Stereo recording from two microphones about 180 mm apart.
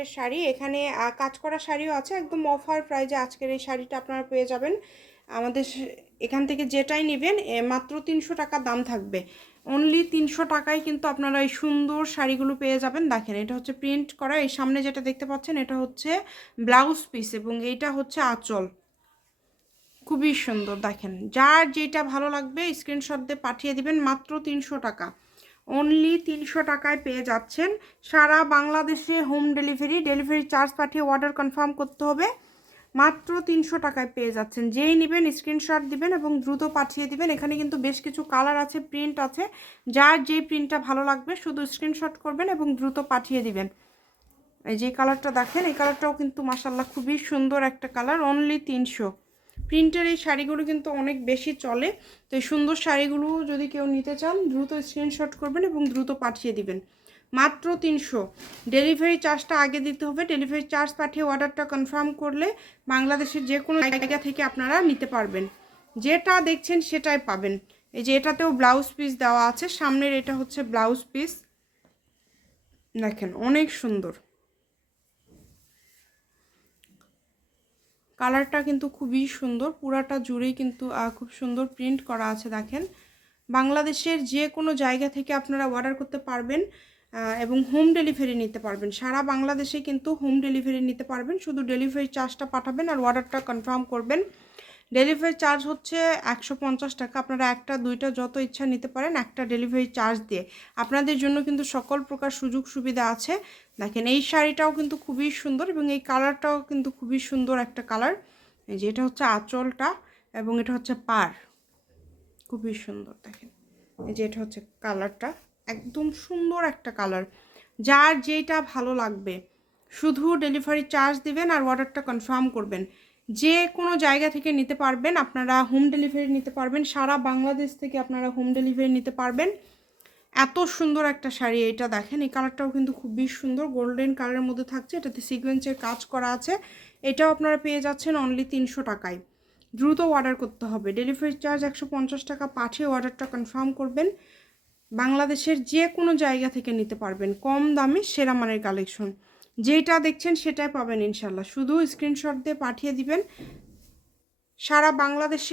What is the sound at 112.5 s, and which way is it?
Speech, 5° left (ahead or behind).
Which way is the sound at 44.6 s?
5° left (ahead or behind).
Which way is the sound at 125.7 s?
15° right (ahead or behind).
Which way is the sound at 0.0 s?
5° right (ahead or behind).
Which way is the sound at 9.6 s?
15° left (ahead or behind).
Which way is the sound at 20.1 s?
Centre (ahead or behind).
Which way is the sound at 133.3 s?
Centre (ahead or behind).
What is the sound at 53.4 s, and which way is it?
A woman's voice, 15° right (ahead or behind).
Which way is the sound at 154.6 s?
Centre (ahead or behind).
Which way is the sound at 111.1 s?
Centre (ahead or behind).